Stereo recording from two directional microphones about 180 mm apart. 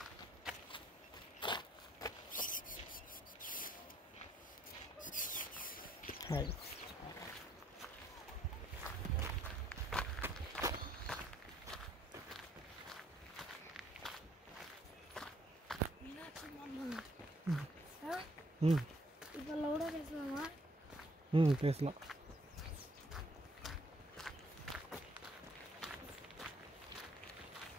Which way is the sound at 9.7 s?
5° left (ahead or behind).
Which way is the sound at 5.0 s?
45° left (ahead or behind).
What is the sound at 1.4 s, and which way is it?
Biting, 25° left (ahead or behind).